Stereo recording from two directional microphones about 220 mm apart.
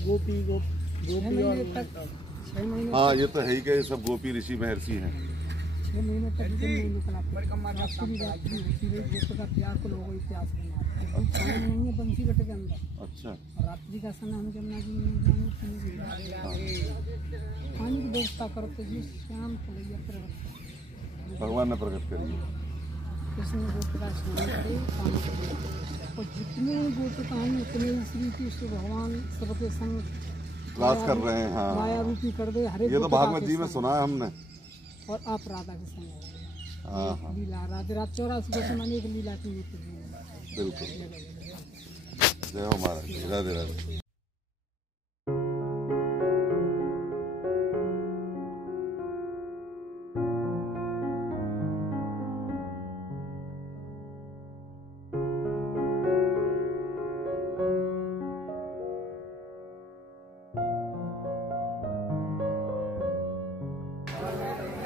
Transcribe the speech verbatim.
गोपी गोपी और छह महीने। हाँ ये तो है ही, कि सब गोपी ऋषि महर्षि हैं। छह महीने तक बंसी कटे के अंदर। अच्छा। रात्रि का समय हम जमुना जी में पानी की व्यवस्था करते जी, शाम को भगवान ने प्रकट करी। कृष्ण गोत्र का स्नान करे, पानी करे, और जितने गोत्र हैं उतने श्री कृष्ण भगवान सबके संग क्लास कर रहे हैं। हाँ माया रूपी कर दे हरे। ये तो भागवत जी में सुना है हमने। और आप राधा के संग लीला राधे रात चौरासी वर्ष माने एक लीला की बिल्कुल। जय हो महाराज, राधे राधे।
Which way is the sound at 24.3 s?
55° right (ahead or behind).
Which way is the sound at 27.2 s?
40° right (ahead or behind).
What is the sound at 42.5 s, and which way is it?
A man's voice, 15° right (ahead or behind).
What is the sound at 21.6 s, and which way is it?
A man's voice, 10° right (ahead or behind).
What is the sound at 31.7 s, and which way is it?
Speech, 15° left (ahead or behind).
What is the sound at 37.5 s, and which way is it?
Speech, 15° left (ahead or behind).